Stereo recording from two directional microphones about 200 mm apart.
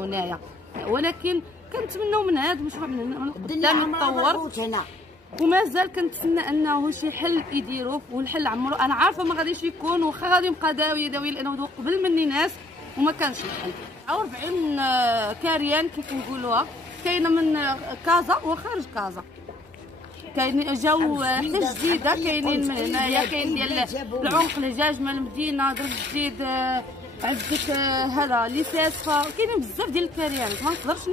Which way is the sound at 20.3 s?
15° right (ahead or behind).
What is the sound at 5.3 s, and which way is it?
Speech, 5° right (ahead or behind).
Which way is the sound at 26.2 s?
10° right (ahead or behind).